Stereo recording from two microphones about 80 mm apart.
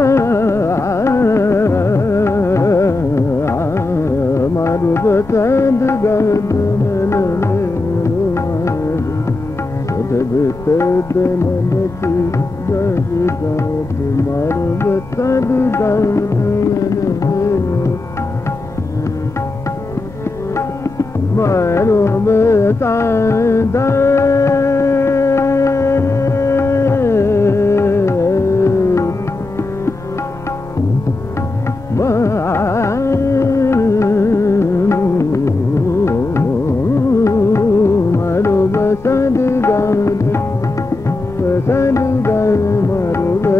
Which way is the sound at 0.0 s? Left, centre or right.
Left.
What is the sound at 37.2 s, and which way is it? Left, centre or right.
Music, left.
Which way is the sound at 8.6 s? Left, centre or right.
Left.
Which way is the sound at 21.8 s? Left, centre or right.
Left.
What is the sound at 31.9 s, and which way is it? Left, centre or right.
Carnatic music, left.